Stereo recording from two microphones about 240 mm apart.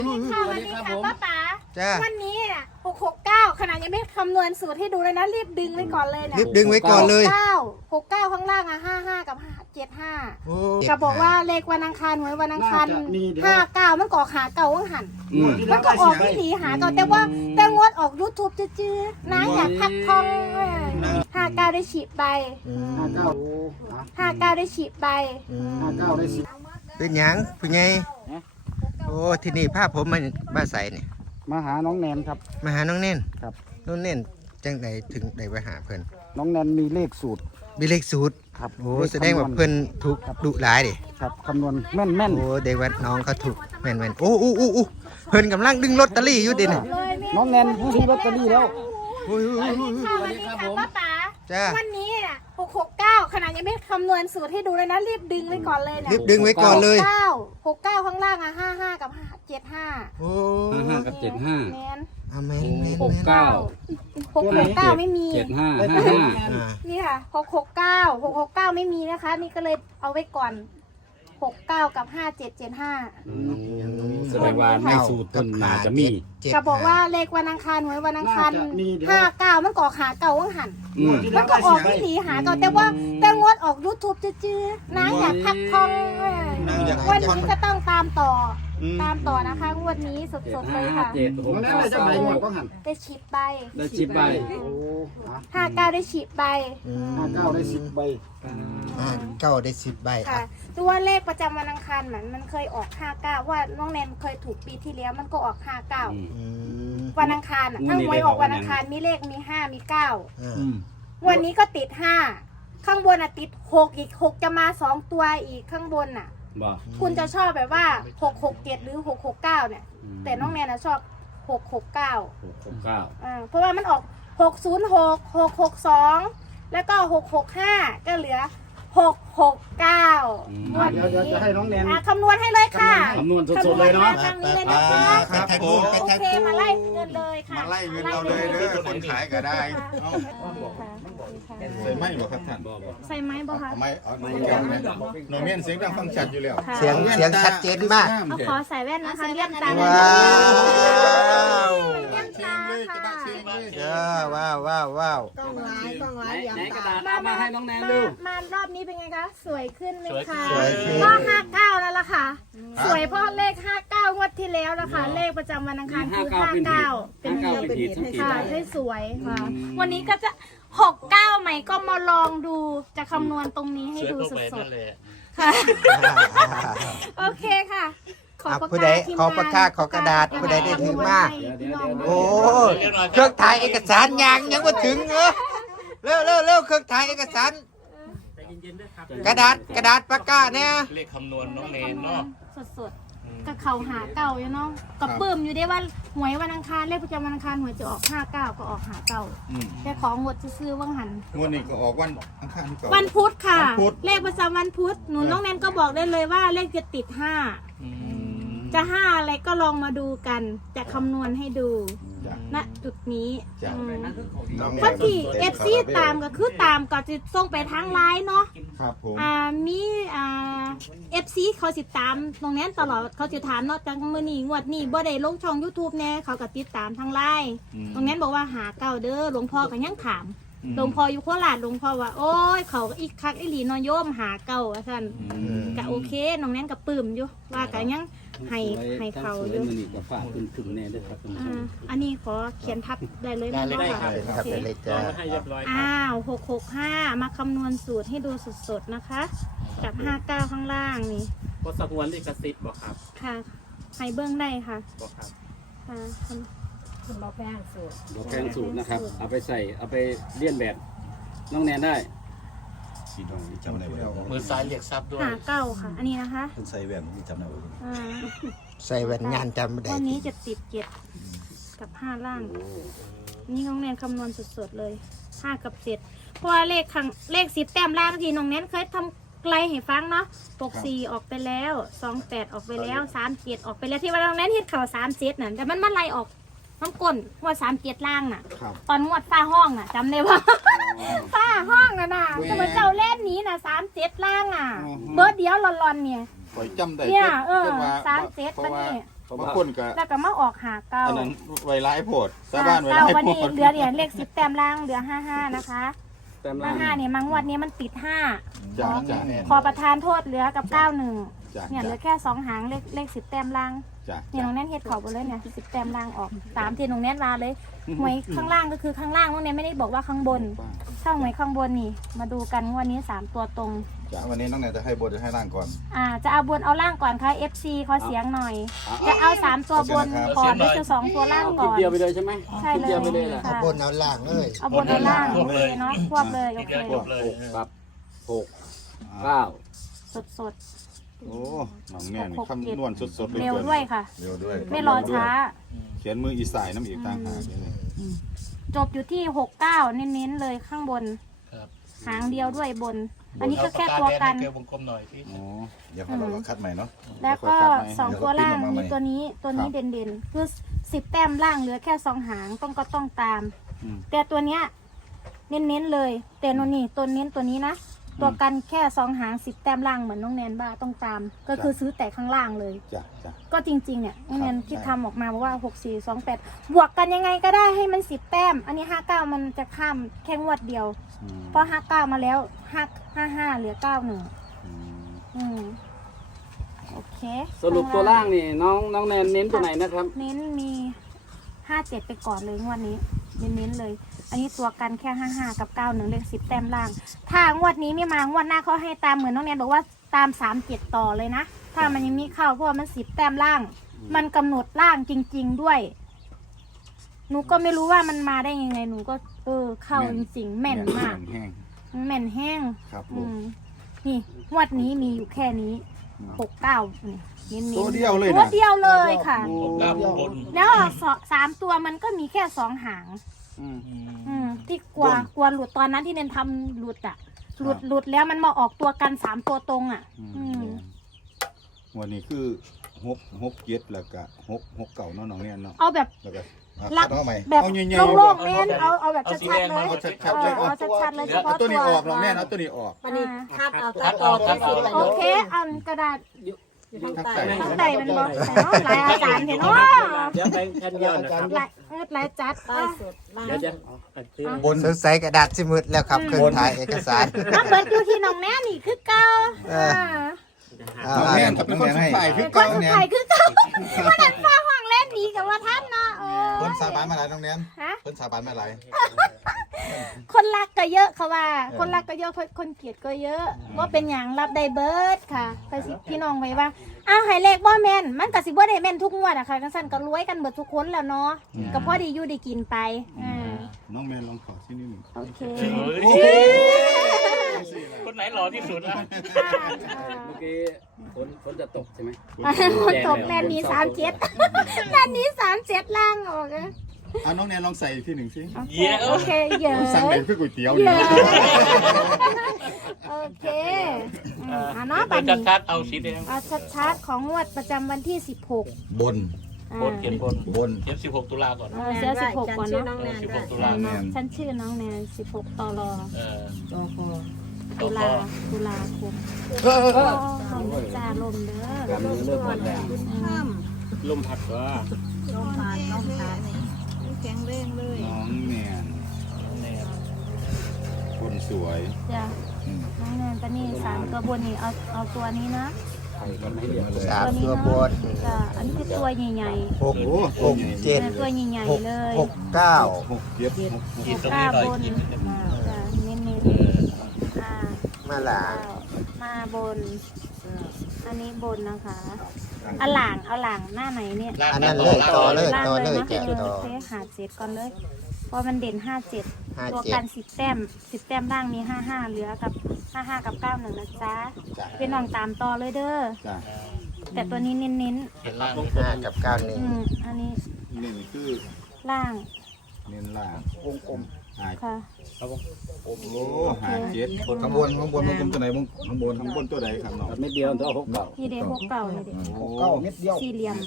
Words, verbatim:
ค่ะวันนี้ค่ะป้าป๋าวันนี้อ่ะหกหกเก้าขนาดยังไม่คำนวณสูตรให้ดูเลยนะรีบดึงไว้ก่อนเลยนะรีบดึงไว้ก่อนเลยเก้าหกเก้าข้างล่างอ่ะห้าห้ากับเจ็ดห้าก็บอกว่าเลขวันอังคารหวยวันอังคารห้าเก้ามันก่อขาเก่าว่างหันมันก็ออกที่หนีหาเก่าแต่ว่าแต่งดออกยูทูบจื้อๆนะอยากพักทองห้าเก้าได้ฉีดใบห้าเก้าห้าเก้าได้ฉีดใบห้าเก้าได้ฉีดเป็นยังเป็นไงโอ้ที่นี่ภาพผมมันบ้าใสเนี่ยมาหาน้องแนนครับมาหาน้องแนนครับน้องแนนจังไหนถึงได้ไปหาเพิ่นน้องแนนมีเลขสูตรมีเลขสูตรครับโอ้แสดงว่าเพิ่นถูกดุหลายดิครับคำนวณแม่นแม่นโอ้เด็กวัดน้องเขาถูกแม่นแม่นโอ้โอ้โอ้โอ้เพิ่นกำลังดึงลอตเตอรี่อยู่ดิเนี่ยน้องแนนผู้ซื้อลอตเตอรี่แล้วโอ้ยสวัสดีค่ะป้าป๋าวันนี้อ่ะหกหกเก้าขนาดยังไม่คำนวณสูตรให้ดูเลยนะรีบดึงไว้ก่อนเลยนะรีบดึงไว้ก่อนเลยเก้าหกเก้าข้างล่างอ่ะห้าห้ากับเจ็ดห้าโอ้ห้าห้ากับเจ็ดห้าแมนอ่ะแมนแมนหกเก้าหกหกเก้าไม่มีเจ็ดห้าห้าห้านี่ค่ะหกหกเก้าหกหกเก้าไม่มีนะคะนี่ก็เลยเอาไว้ก่อนหกเก้ากับห้าเจ็ดเจ็ดห้าแสดงว่าในสูตรต้นนาจะมีจะบอกว่าเลขวันอังคารหวยวันอังคารห้าเก้ามันก่อขาเก่าว่างหันมันก็ออกที่หนีหาเก่าแต่ว่าแต่งดออกยูทูบจื้อๆนะอยากพักทองวันนี้ก็ต้องตามต่อตามต่อนะคะงวดนี้สดๆเลยค่ะได้ฉีดใบได้ฉีดใบห้าเก้าได้ฉีดใบห้าเก้าได้สิบใบห้าเก้าได้สิบใบค่ะตัวเลขประจำวันอังคารมันมันเคยออกห้าเก้าว่าน้องแนนเคยถูกปีที่แล้วมันก็ออกห้าเก้าวันอังคารอ่ะถ้าหวยออกวันอังคารมีเลขมีห้ามีเก้าวันนี้ก็ติดห้าข้างบนอ่ะติดหกอีกหกจะมาสองตัวอีกข้างบนอ่ะคุณจะชอบแบบว่าหกหกเจ็ดหรือหกหกเก้าเนี่ยแต่น้องแนนชอบหกหกเก้าหกหกเก้าเพราะว่ามันออกหกศูนย์หกหกหกสองแล้วก็หกหกห้าก็เหลือหกหกเก้าวันนี้จะให้น้องแนนคำนวณให้เลยค่ะคำนวณสดๆเลยเนาะครั้งนี้เลยนะคะโอเคมาไล่เงินเลยค่ะมาไล่เงินเราเลยเด้อคนขายก็ได้ใส่ไม้บ่ครับท่านใส่ไม้บ่คะไม้เอาไม้แก้วเนี่ยโนเมียนเสียงดังฟังชัดอยู่แล้วเสียงเสียงชัดเจนมากเอาขอใส่แว่นนะคะเลี่ยมตาว้าวเลี่ยมตาค่ะว้าวว้าวว้าว ต้องร้ายอย่างไหนกระดาษเอามาให้น้องแนนดูมารอบนี้เป็นไงคะสวยขึ้นไหมคะก็ห้าเก้าแล้วล่ะค่ะสวยเพราะเลขห้าเก้างวดที่แล้วนะคะเลขประจำวันอังคารคือห้าเก้าเป็นเหตุเป็นเหตุค่ะให้สวยค่ะวันนี้ก็จะหกเก้าไหมก็มาลองดูจะคำนวณตรงนี้ให้ดูสดๆค่ะโอเคค่ะขอผู้ใดขอปากกาขอกระดาษผู้ใดได้ถือมาโอ้เครื่องถ่ายเอกสารยังยังไม่ถึงเหรอเร็วเร็วเร็วเครื่องถ่ายเอกสารกระดาษกระดาษปากกาเนี่ยเลขคำนวณน้องเนนเนาะสดๆกับเขาหาเก่าอยู่เนาะกับปื้มอยู่ได้ว่าหวยวันอังคารเลขประจำวันอังคารหวยจะออกห้าเก้าก็ออกหาเก่าแต่ของงวดจะซื้อว่างหันงวดนี้ก็ออกวันอังคารก่อนวันพุธค่ะเลขประจำวันพุธหนูน้องแนนก็บอกได้เลยว่าเลขจะติดห้าจะห้าอะไรก็ลองมาดูกันจะคำนวณให้ดูณจุดนี้เพราะที่เอฟซีตามก็คือตามก็จะส่งไปทางไลน์เนาะอ่ามีอ่าเอฟซีเขาติดตามตรงนี้ตลอดเขาจะถามเนาะจังมือนี่งวดนี่บ่ได้ลงช่อง ยูทูบ แน่เขาก็ติดตามทางไลน์ตรงนี้บอกว่าหาเก่าเด้อหลวงพ่อก็ยังถามหลวงพ่ออยู่โคราชหลวงพ่อว่าโอ้ยเขาอีกคักอีหลีนอยโยมหาเก่าท่านก็โอเคน้องแนนก็ปลื้มอยู่ว่าก็ยังให้ให้เขาอยู่อันนี้ขอเขียนทับได้เลยมั้ยคะอ้าวหกหกห้ามาคำนวณสูตรให้ดูสดๆนะคะกับห้าเก้าข้างล่างนี่ก็สงวนลิขสิทธิ์บอกครับค่ะให้เบื้องได้ค่ะบอกครับค่ะคุณบอกแป้งสูตรบอกแป้งสูตรนะครับเอาไปใส่เอาไปเลี่ยนแบบน้องแนนได้มือซ้ายเรียกซับด้วยหาเก้าค่ะอันนี้นะคะใส่แว่นจำได้ใส่แว่นงานจำไม่ได้วันนี้จะติดเจ็ดกับห้าล่างนี่น้องแนนคำนวณสดๆเลยห้ากับเจ็ดเพราะว่าเลขขังเลขสิบแต้มล่างทีน้องแนนเคยทำไกลให้ฟังเนาะปกสี่ออกไปแล้วสองแปดออกไปแล้วสามเจ็ดออกไปแล้วที่ว่าน้องแนนเห็นข่าวสามเจ็ดน่ะแต่มันมันไล่ออกน้ำก้นงวดสามเจ็ดล่างน่ะตอนงวดฝ้าห้องน่ะจำได้ว่าฝ้าห้องน่ะน่ะแต่ว่าเจ้าเล่นนี้น่ะสามเจ็ดล่างอ่ะเบิร์ดเดียวหลอนๆเนี่ยจำได้เนี่ยเออสามเจ็ดปะนี่บางคนก็แล้วก็มาออกหาเก้าอันนั้นไวไลโพดสาบ้านไวไลโพดเหลือเนี่ยเลขสิบแต้มล่างเหลือห้าห้านะคะ มาห้าเนี่ยมางวดนี้มันติดห้าพอประทานโทษเหลือกับเก้าหนึ่งเนี่ยเหลือแค่สองหางเลขเลขสิบแต้มล่างเนี่ยน้องแนนเฮ็ดเขาไปเลยเนี่ยสิบแต้มล่างออกตามที่น้องแนนมาเลยหวยข้างล่างก็คือข้างล่างน้องแนนไม่ได้บอกว่าข้างบนถ้าหวยข้างบนนี่มาดูกันวันนี้สามตัวตรงวันนี้น้องแนนจะให้บนจะให้ล่างก่อนอ่าจะเอาบนเอาล่างก่อนค่ะ เอฟ ซี ขอเสียงหน่อยจะเอาสามตัวบนก่อนแล้วจะสองตัวล่างก่อนเดียวไปเลยใช่ไหมใช่เลยเอาบนเอาล่างเลยเอาบนเอาล่างโอเคเนาะควบเลยโอเคครับหกเก้าสดสดโอ้น้องแม่คำนวณสดๆเร็วด้วยค่ะเร็วด้วยไม่รอช้าเขียนมืออีสายน้ำอีกต่างหากจบอยู่ที่หกเก้าเน้นๆเลยข้างบนหางเดียวด้วยบนอันนี้ก็แค่ตัวกันวงกลมหน่อยพี่อ๋อเดี๋ยวเราคัดใหม่เนาะแล้วก็สองตัวล่างมีตัวนี้ตัวนี้เด่นๆคือสิบแต้มล่างเหลือแค่สองหางต้องก็ต้องตามแต่ตัวเนี้ยเน้นๆเลยแต่โน่นนี่ตัวเน้นตัวนี้นะตัวกันแค่สองหางสิบแต้มล่างเหมือนน้องแนนบ้าต้องตามก็คือซื้อแต่ข้างล่างเลยก็จริงๆเนี่ยน้องแนนที่ทำออกมาบอกว่าหกสี่สองแปดบวกกันยังไงก็ได้ให้มันสิบแต้มอันนี้ห้าเก้ามันจะข้ามแค่งวดเดียวเพราะห้าเก้ามาแล้วห้าห้าห้าเหลือเก้าหนึ่งอืมโอเคสรุปตัวล่างนี่น้องน้องแนนเน้นตัวไหนนะครับเน้นมีห้าเจ็ดไปก่อนเลยงวดนี้เน้นๆเลยอันนี้ตัวกันแค่ห้าห้ากับเก้าหนึ่งเลขสิบแต้มล่างถ้างวดนี้ไม่มางวดหน้าเขาให้ตามเหมือนน้องแนนบอกว่าตามสามเจ็ดต่อเลยนะถ้ามันยังมีเข้าเพราะว่ามันสิบแต้มล่างมันกำหนดล่างจริงๆด้วยหนูก็ไม่รู้ว่ามันมาได้ยังไงหนูก็เออเข้าจริงๆแม่นมากแม่นแห้งครับนี่งวดนี้มีอยู่แค่นี้หกเก้าตัวเดียวเลยตัวเดียวเลยค่ะแล้วสามตัวมันก็มีแค่สองหางที่กลัวกลัวหลุดตอนนั้นที่เนนทำหลุดอ่ะหลุดหลุดแล้วมันมาออกตัวกันสามตัวตรงอ่ะวันนี้คือหกหกเจ็ดแล้วก็หกหกเก่าเนาะน้องเนี่ยเนาะเอาแบบลักแบบโล่งๆเน้นเอาเอาแบบชัดๆเลยเอาชัดๆเลยเอาชัดๆเลยเฉพาะตัวนี้ออกน้องเนี่ยนะตัวนี้ออกอันนี้คัดเอาตัดออกโอเคอันกระดาษทั้งไต่ทั้งไต่มันบอกแต่เนาะหลายอาจารย์เห็นเนาะเดี๋ยวไปแค่เดียวนะครับหลายเออหลายจัดเดี๋ยวจะบนใส่กระดาษสิมืดแล้วครับเครื่องถ่ายเอกสารน้ำเบิร์ดอยู่ที่น้องแน่นี่คือเก่าน้องแน่เป็นคนสุดท้ายคือเก่าเนี่ยคือเก่าเพราะนั้นฟ้าห้องเล่นดีกับว่าท่านเนาะคนสาบานมาหลายน้องแน่คนสาบานมาหลายคนรักก็เยอะค่ะว่าคนรักก็เยอะคนเกลียดก็เยอะว่าเป็นอย่างรับได้เบิร์ดค่ะไปสิพี่น้องไว้ว่าอ้าวไฮเลขบ่แมนมันกับสิบ่ได้แมนทุกงวดอะค่ะกันสั้นก็รวยกันเบิดทุกคนแล้วเนาะก็พอดีอยู่ได้กินไปน้องแมนลองขอที่นี่หนึ่งโอเคคนไหนหล่อที่สุดล่ะเมื่อกี้ฝนฝนจะตกใช่ไหมฝนตกแมนนี้สามเจ็ดแมนนี้สามเจ็ดล่างออกเลยเอาน้องแนนลองใส่ที่หนึ่งสิโอเคเยอะสั่งเป็นเพื่อก๋วยเตี๋ยวเลยโอเคอ่าเนาะปันนี้ชัดๆเอาสีแดงเอาชัดๆของงวดประจำวันที่สิบหกบนบนเขียนบนบนเขียนสิบหกตุลาก่อนเขียนสิบหกก่อนเนาะสิบหกตุลาฉันชื่อน้องแนนสิบหกตลอตอคอตุลาตุลาคมขอบคุณจ่าลมเด้อลมเริ่มหมดแล้วลมพัดว่าลมพัดลมพัดแข็งแรงเลยน้องแนนคนสวยจ้ะน้องแนนตอนนี้สามตัวบนนี่เอาเอาตัวนี้นะสามตัวบนจ้ะอันนี้คือตัวใหญ่ๆหกหกเจ็ดตัวใหญ่ๆเลยหกเก้าหกเจ็ดหกเก้าบนจ้ะเน้นๆมาหลังมาบนอันนี้บนนะคะเอาหลังเอาหลังหน้าไหนเนี่ยอันนั้นเลยต่อเลยต่อเลยแกะต่อหาเจ็ดก่อนเลยเพราะมันเด่นห้าเจ็ดตัวกันสิบแต้มสิบแต้มล่างมีห้าห้าเหลือกับห้าห้ากับเก้าหนึ่งนะจ๊ะเป็นน้องตามต่อเลยเด้อแต่ตัวนี้เน้นเน้นห้ากับเก้าหนึ่งอันนี้เน้นคือล่างเน้นล่างวงกลมค่ะครับผมโอ้โหหาเจ็ดข้างบนข้างบนวงกลมตัวไหนข้างบนข้างบนตัวใดครับน้องเม็ดเดียวตัวหกเก่าที่เดียวหกเก่าเลยเดียวหกเก่าเม็ดเดียวสี่เหลี่ยม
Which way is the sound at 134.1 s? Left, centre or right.
Left.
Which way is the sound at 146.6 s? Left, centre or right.
Centre.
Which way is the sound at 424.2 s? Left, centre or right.
Centre.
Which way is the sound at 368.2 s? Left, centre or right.
Centre.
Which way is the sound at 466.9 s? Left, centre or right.
Left.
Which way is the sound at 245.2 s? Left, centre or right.
Left.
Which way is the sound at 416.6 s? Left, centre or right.
Centre.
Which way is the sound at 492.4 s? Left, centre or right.
Centre.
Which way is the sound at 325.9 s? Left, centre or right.
Centre.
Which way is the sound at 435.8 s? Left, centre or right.
Centre.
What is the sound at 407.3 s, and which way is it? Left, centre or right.
Speech, centre.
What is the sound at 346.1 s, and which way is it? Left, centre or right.
Speech, left.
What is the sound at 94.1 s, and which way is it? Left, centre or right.
Speech, right.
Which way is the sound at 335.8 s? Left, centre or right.
Centre.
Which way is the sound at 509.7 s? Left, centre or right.
Centre.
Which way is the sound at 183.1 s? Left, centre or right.
Centre.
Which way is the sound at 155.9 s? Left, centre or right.
Left.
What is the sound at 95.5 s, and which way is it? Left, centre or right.
A woman's voice, centre.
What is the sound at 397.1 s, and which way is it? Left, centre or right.
A child's voice, centre.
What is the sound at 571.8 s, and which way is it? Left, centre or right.
Speech, centre.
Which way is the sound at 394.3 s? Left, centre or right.
Centre.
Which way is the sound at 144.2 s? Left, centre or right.
Left.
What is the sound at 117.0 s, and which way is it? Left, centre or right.
Speech, centre.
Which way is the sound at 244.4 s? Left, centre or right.
Centre.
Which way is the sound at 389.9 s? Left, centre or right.
Centre.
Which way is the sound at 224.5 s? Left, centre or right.
Centre.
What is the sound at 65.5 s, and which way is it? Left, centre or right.
Speech, right.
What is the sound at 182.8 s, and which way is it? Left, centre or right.
Speech, left.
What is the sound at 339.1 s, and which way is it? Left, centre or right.
Speech, left.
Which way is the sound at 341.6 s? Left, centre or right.
Centre.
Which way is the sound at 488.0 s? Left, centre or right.
Centre.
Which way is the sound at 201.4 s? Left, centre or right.
Left.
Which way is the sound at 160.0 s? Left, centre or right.
Centre.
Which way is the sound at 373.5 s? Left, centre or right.
Centre.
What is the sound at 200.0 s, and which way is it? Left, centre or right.
A woman's voice, centre.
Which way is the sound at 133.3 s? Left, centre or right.
Right.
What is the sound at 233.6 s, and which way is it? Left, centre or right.
Speech, centre.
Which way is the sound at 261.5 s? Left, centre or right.
Left.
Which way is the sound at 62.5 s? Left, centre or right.
Centre.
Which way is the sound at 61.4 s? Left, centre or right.
Right.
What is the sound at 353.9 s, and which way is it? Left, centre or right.
Speech, left.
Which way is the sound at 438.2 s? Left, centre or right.
Centre.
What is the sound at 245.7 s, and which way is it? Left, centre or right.
Speech, centre.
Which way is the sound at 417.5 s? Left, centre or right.
Centre.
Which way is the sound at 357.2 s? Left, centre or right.
Centre.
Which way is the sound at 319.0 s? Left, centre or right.
Centre.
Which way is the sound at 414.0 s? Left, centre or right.
Centre.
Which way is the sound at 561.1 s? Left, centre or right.
Centre.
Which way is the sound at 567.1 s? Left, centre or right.
Centre.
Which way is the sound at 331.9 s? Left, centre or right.
Centre.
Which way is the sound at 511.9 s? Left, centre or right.
Centre.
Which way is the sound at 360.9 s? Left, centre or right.
Centre.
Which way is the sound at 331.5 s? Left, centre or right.
Centre.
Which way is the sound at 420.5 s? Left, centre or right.
Centre.